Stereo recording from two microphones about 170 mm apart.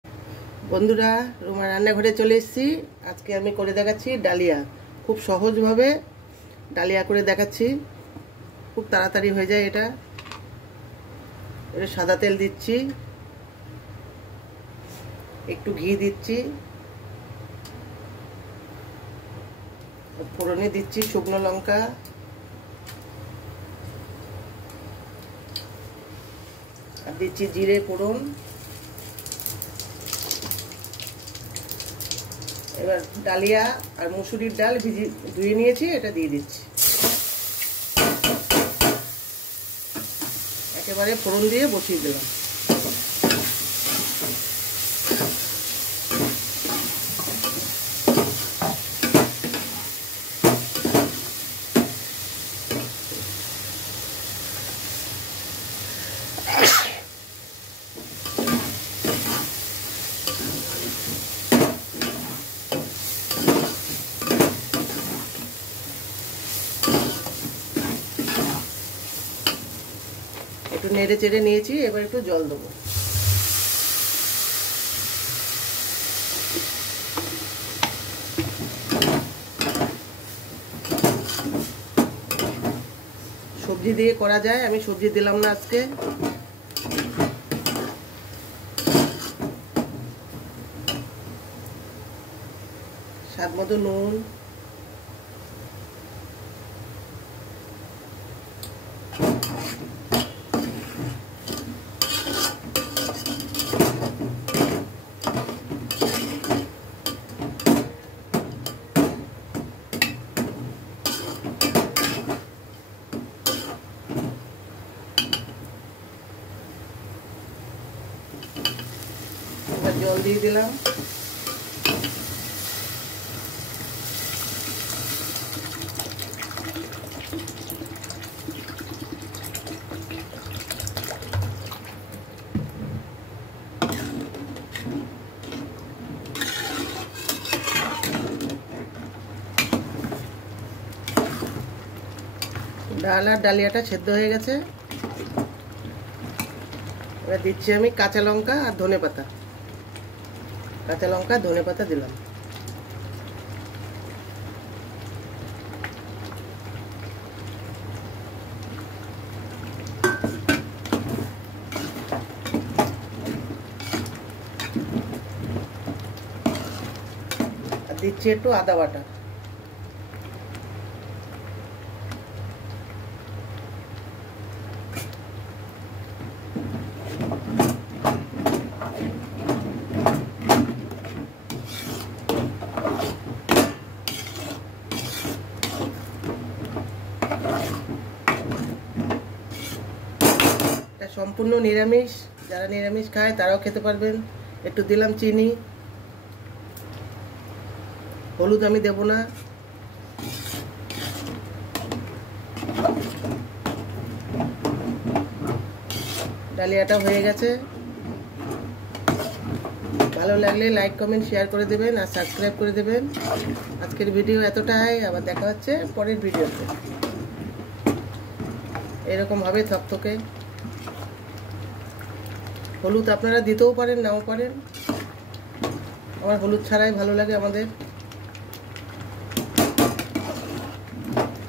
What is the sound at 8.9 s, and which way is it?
Speech, 65° right (ahead or behind).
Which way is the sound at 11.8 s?
60° right (ahead or behind).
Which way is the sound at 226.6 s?
70° right (ahead or behind).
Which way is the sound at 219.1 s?
80° right.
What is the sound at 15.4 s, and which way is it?
Speech, 65° right (ahead or behind).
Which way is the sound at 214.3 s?
75° right (ahead or behind).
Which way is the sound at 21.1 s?
65° right (ahead or behind).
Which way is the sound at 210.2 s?
65° right (ahead or behind).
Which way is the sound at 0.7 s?
55° right (ahead or behind).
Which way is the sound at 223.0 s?
80° right.